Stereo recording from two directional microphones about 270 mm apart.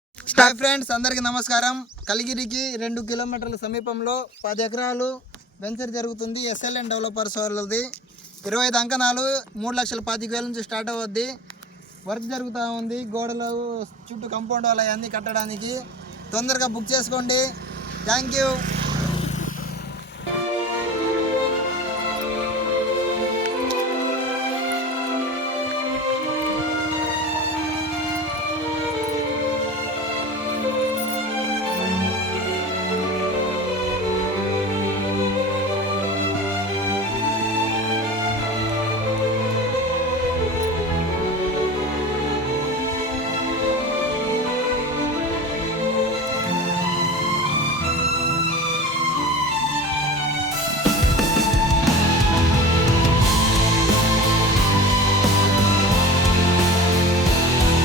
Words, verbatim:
Hi friends, అందరికీ నమస్కారం. కలిగిరికి రెండు కిలోమీటర్ల సమీపంలో పది ఎకరాలు వెంచర్ జరుగుతుంది. ఎస్ఎల్ఎన్ డెవలపర్స్ వాళ్ళది. ఇరవై ఐదు అంకణాలు మూడు లక్షల పాతిక వేల నుంచి స్టార్ట్ అవుద్ది. వర్క్ జరుగుతూ ఉంది. గోడలు చుట్టూ కంపౌండ్ వాళ్ళు అన్నీ కట్టడానికి. తొందరగా బుక్ చేసుకోండి. Thank you.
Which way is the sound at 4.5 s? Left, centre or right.
Centre.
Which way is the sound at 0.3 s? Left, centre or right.
Centre.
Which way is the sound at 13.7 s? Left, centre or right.
Right.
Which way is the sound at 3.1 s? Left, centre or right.
Left.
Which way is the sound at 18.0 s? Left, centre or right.
Centre.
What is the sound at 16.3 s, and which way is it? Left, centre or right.
Speech, centre.